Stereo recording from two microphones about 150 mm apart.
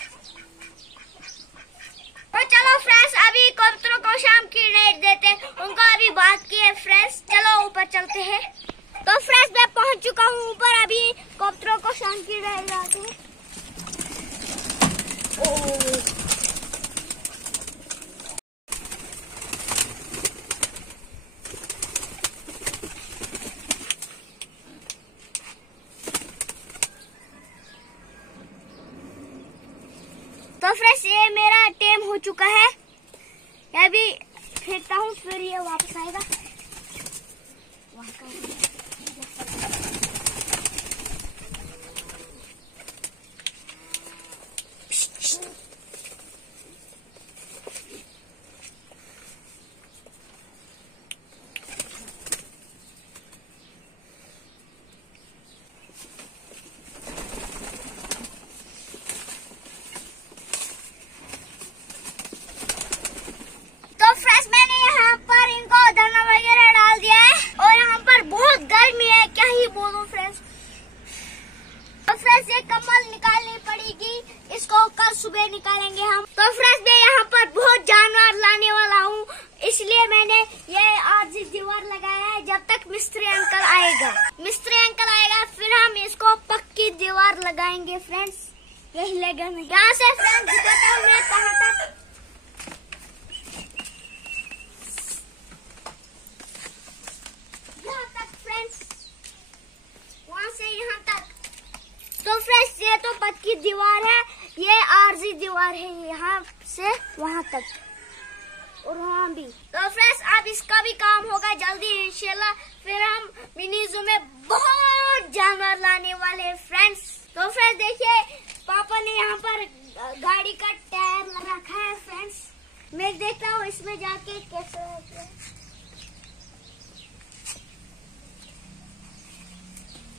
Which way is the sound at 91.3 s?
15° left (ahead or behind).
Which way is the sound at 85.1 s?
10° left (ahead or behind).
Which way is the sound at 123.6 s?
Centre (ahead or behind).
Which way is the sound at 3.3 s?
15° left (ahead or behind).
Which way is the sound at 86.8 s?
25° left (ahead or behind).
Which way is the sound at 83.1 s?
15° left (ahead or behind).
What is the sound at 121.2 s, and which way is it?
Child singing, 10° left (ahead or behind).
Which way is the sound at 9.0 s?
10° left (ahead or behind).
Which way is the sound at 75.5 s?
30° left (ahead or behind).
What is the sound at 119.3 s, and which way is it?
A woman's voice, 30° left (ahead or behind).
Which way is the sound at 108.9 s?
40° right (ahead or behind).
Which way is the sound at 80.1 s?
25° right (ahead or behind).